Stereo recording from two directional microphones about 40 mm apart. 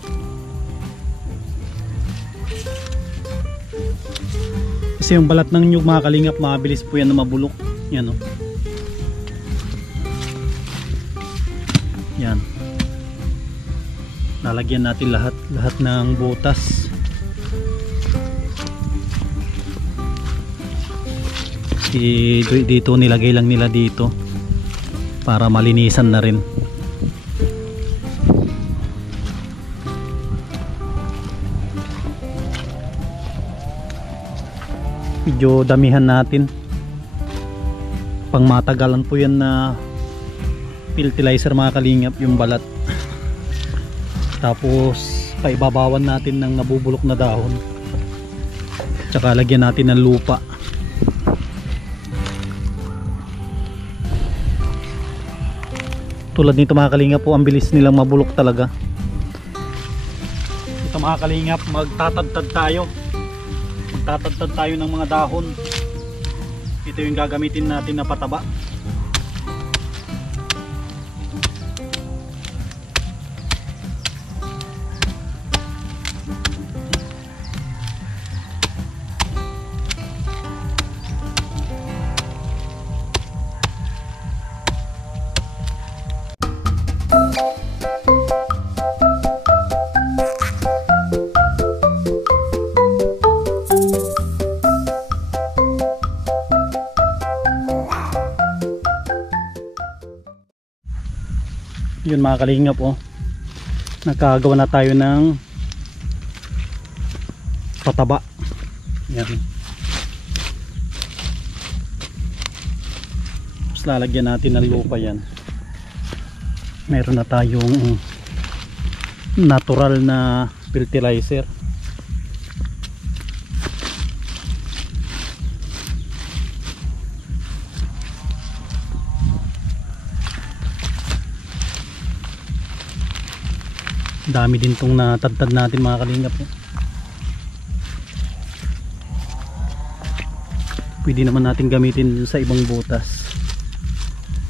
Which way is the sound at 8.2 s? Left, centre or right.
Centre.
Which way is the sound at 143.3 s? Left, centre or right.
Centre.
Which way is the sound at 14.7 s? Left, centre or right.
Right.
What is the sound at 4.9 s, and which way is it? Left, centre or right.
Speech, right.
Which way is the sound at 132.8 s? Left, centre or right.
Right.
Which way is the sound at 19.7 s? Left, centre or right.
Centre.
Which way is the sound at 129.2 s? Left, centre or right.
Right.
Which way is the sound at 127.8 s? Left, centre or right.
Right.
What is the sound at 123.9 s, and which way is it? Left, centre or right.
Music, centre.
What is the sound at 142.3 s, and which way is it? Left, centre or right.
Speech, centre.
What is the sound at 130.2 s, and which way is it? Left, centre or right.
Music, right.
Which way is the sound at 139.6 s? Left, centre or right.
Centre.